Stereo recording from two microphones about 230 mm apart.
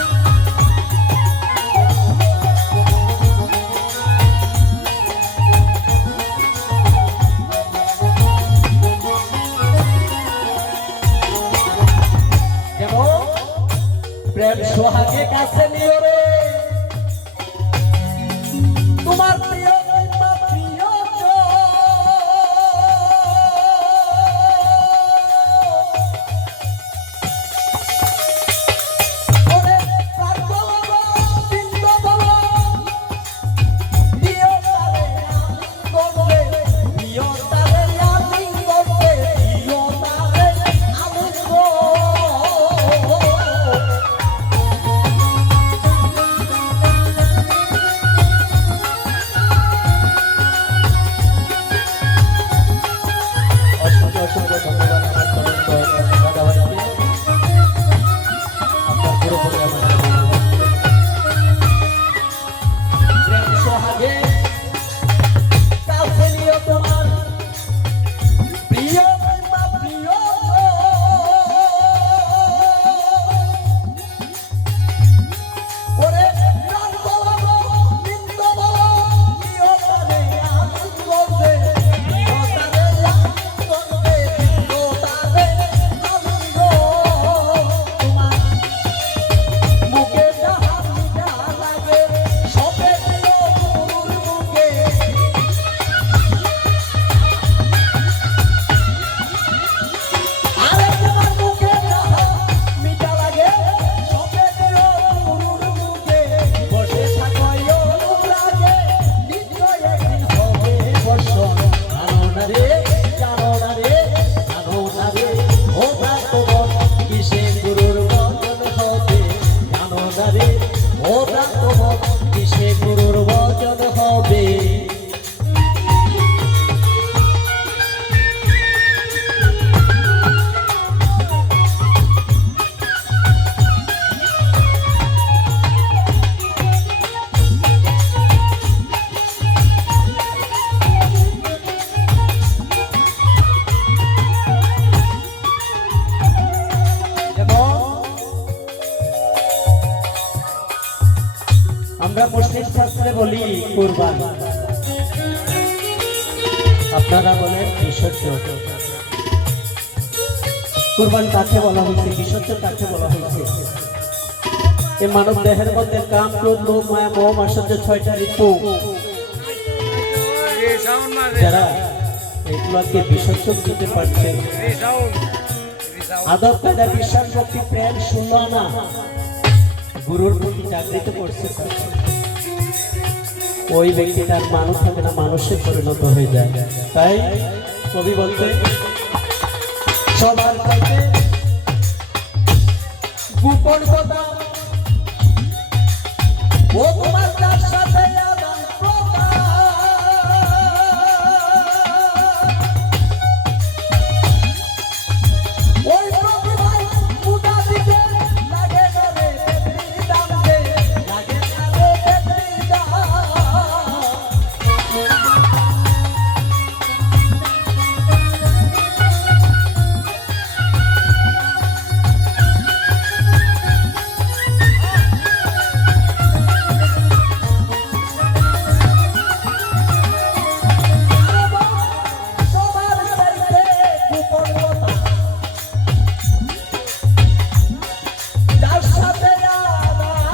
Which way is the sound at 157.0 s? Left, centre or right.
Left.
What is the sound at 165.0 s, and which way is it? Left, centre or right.
Speech, left.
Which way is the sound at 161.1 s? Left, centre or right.
Left.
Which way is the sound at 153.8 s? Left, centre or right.
Left.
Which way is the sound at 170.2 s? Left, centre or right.
Left.